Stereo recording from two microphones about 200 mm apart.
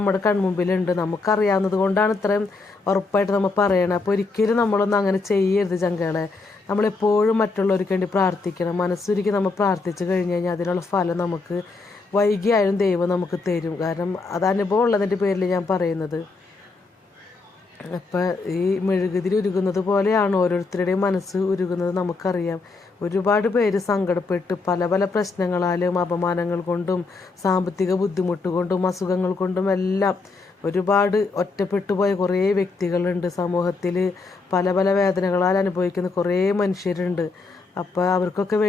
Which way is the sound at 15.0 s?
Centre (ahead or behind).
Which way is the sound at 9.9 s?
5° left (ahead or behind).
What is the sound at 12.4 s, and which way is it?
Speech, 15° left (ahead or behind).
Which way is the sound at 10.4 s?
15° left (ahead or behind).